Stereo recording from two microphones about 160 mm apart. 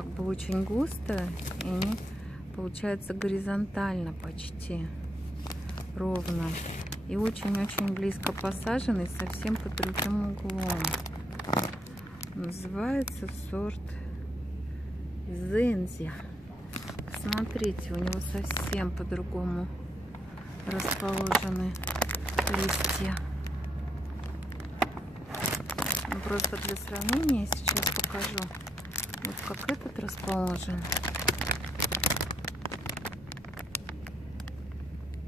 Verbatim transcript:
как бы очень густо, и они получаются горизонтально почти ровно. И очень-очень близко посаженный, совсем под другим углом. Называется сорт Зензи. Смотрите, у него совсем по-другому расположены листья. Просто для сравнения сейчас покажу, вот как этот расположен.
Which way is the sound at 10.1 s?
Centre (ahead or behind).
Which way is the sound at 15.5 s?
10° left (ahead or behind).